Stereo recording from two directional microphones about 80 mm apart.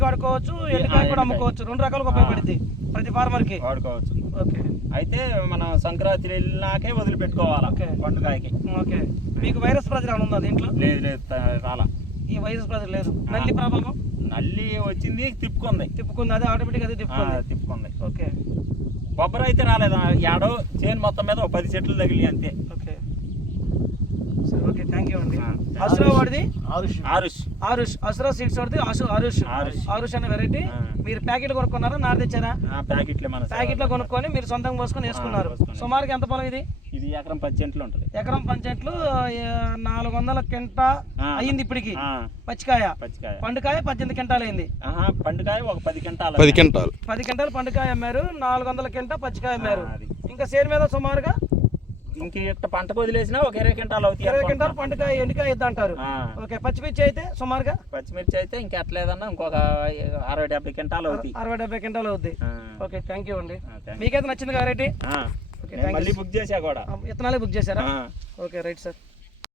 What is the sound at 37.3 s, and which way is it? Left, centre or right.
Speech, right.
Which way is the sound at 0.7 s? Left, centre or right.
Right.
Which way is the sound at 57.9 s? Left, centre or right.
Right.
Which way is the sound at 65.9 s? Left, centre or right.
Right.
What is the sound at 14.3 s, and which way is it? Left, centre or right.
Speech, right.